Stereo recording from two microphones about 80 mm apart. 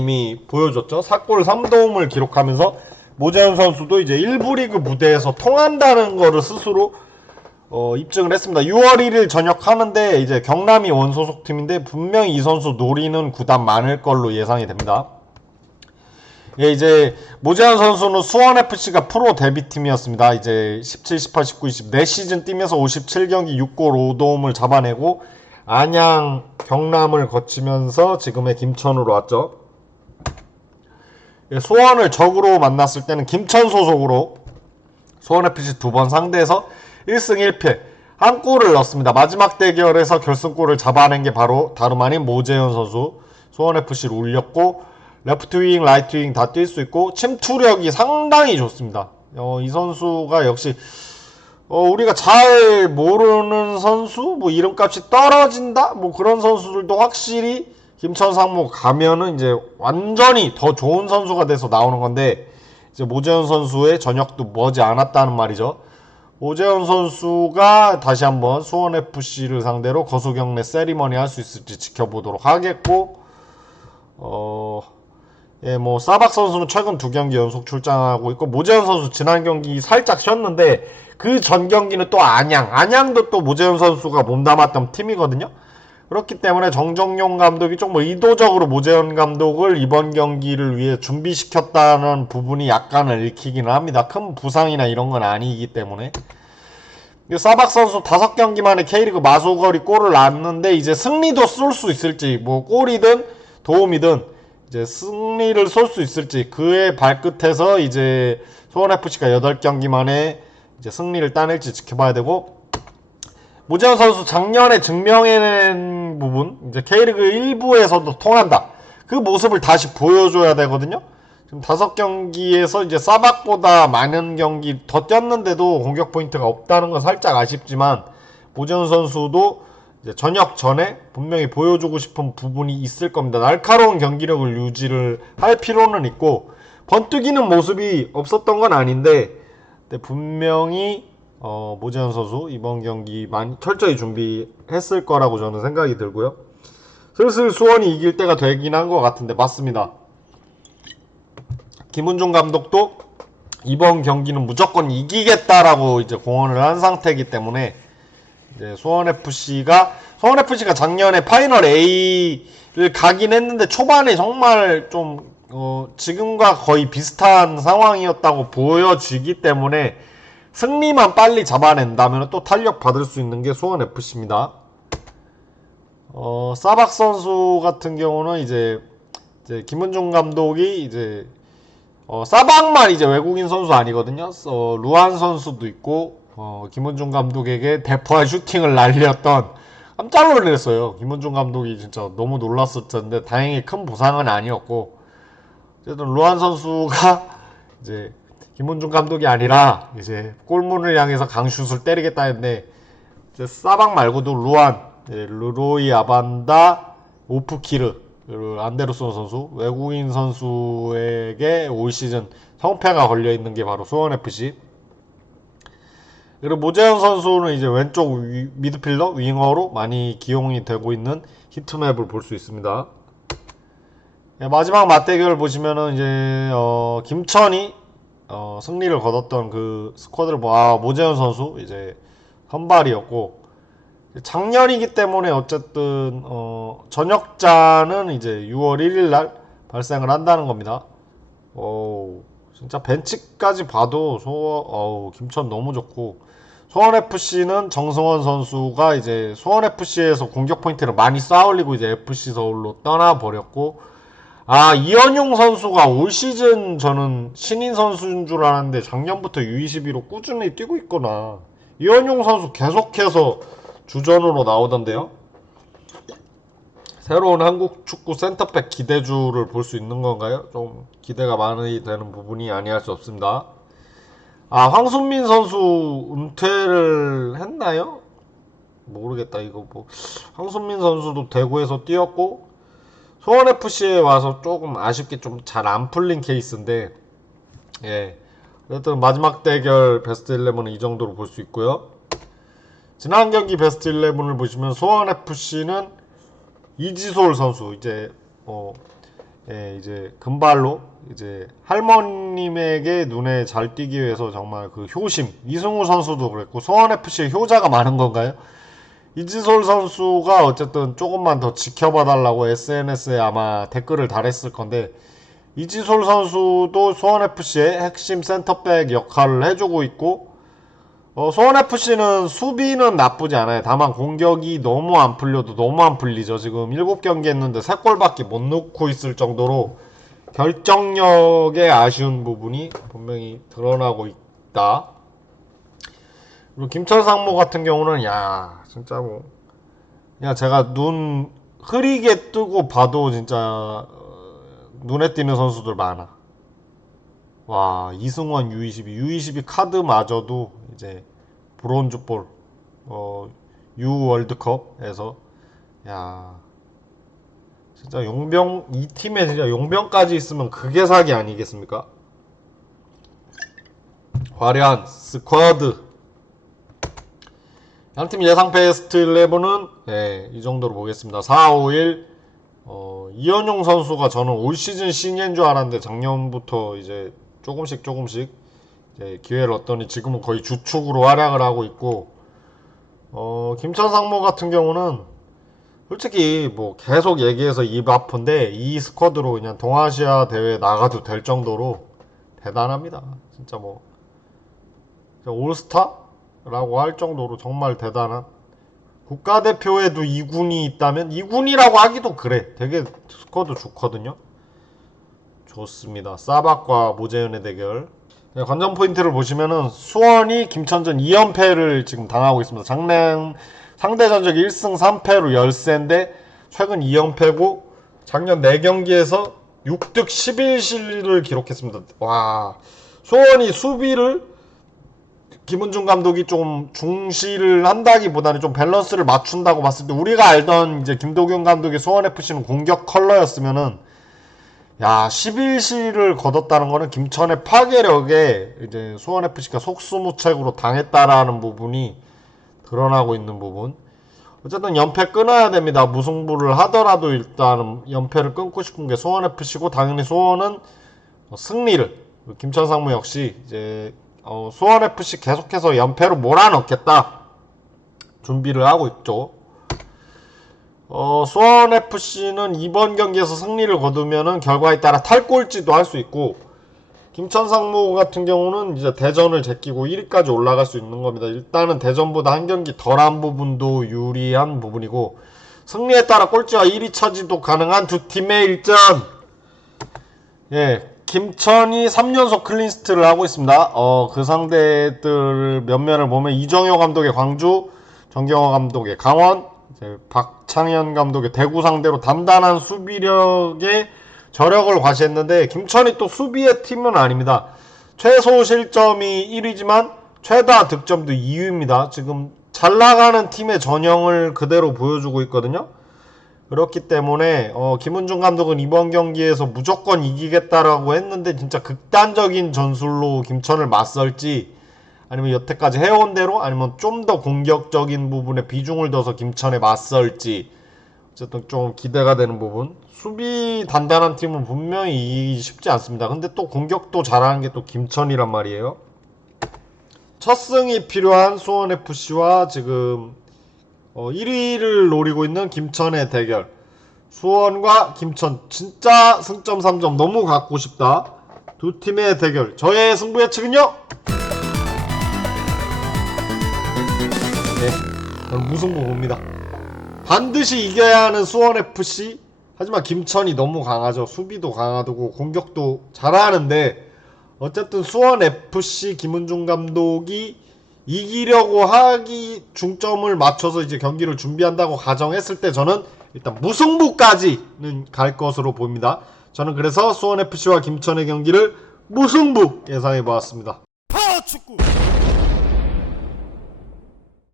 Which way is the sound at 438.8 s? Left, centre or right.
Centre.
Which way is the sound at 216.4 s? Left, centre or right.
Centre.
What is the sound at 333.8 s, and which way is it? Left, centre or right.
Speech, centre.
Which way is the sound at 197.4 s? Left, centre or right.
Centre.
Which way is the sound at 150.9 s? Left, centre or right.
Right.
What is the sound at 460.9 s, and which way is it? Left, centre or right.
A man's voice, centre.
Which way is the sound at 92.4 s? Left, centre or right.
Centre.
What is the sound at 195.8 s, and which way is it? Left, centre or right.
A man's voice, centre.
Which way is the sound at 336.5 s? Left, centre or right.
Centre.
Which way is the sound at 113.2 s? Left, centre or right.
Centre.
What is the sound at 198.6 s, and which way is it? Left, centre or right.
A man's voice, centre.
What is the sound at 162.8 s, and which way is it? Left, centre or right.
Speech, centre.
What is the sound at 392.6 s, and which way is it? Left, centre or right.
A man's voice, centre.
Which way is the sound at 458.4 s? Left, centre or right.
Centre.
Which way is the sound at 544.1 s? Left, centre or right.
Centre.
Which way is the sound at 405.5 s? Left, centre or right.
Centre.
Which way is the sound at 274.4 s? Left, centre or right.
Centre.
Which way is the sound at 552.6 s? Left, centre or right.
Centre.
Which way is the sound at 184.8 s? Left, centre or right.
Centre.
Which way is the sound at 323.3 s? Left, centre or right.
Centre.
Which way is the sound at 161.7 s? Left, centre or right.
Centre.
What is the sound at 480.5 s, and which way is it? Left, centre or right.
A man's voice, centre.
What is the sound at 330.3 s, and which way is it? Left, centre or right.
A man's voice, centre.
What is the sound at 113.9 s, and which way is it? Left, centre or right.
A man's voice, centre.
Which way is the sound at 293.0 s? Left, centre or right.
Centre.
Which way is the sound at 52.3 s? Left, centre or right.
Centre.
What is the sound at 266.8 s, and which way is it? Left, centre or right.
A man's voice, centre.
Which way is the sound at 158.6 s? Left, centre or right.
Centre.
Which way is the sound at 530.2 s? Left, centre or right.
Centre.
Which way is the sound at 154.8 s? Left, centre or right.
Centre.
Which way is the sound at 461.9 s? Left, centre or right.
Centre.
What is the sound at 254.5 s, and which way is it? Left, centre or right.
A man's voice, centre.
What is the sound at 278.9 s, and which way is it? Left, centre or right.
A man's voice, centre.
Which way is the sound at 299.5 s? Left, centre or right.
Centre.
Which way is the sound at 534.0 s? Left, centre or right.
Centre.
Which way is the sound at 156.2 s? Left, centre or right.
Centre.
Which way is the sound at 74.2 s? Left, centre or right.
Centre.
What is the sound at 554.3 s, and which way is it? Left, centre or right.
A man's voice, centre.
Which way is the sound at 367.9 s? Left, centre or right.
Centre.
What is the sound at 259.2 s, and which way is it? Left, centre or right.
A man's voice, centre.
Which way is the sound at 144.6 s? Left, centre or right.
Centre.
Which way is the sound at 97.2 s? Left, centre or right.
Centre.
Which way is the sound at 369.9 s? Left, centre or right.
Centre.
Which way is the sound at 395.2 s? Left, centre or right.
Centre.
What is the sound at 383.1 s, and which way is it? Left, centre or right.
Speech, centre.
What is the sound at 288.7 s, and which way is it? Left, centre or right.
A man's voice, centre.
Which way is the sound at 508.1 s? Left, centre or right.
Centre.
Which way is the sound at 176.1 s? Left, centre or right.
Centre.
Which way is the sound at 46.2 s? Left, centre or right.
Centre.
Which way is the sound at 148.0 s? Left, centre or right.
Centre.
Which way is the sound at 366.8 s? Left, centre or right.
Centre.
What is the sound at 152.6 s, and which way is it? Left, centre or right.
A man's voice, centre.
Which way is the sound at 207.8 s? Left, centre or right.
Centre.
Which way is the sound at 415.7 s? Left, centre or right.
Centre.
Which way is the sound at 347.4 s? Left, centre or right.
Centre.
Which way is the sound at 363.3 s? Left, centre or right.
Centre.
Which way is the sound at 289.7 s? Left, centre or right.
Centre.